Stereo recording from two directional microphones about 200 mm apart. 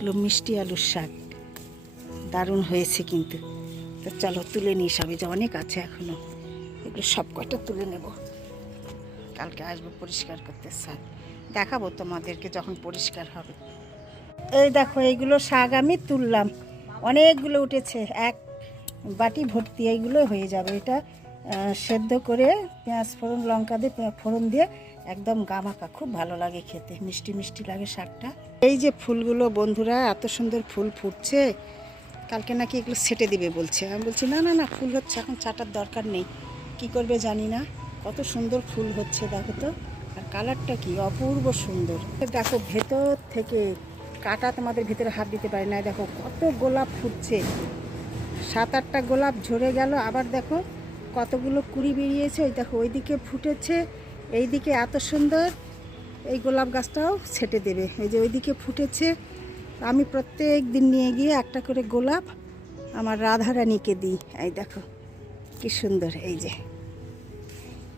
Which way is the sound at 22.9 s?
5° left (ahead or behind).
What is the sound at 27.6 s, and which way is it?
Speech, centre (ahead or behind).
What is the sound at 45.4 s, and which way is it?
Speech, 5° right (ahead or behind).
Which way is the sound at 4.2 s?
10° left (ahead or behind).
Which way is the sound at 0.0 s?
10° left (ahead or behind).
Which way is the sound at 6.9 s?
5° left (ahead or behind).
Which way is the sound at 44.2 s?
5° right (ahead or behind).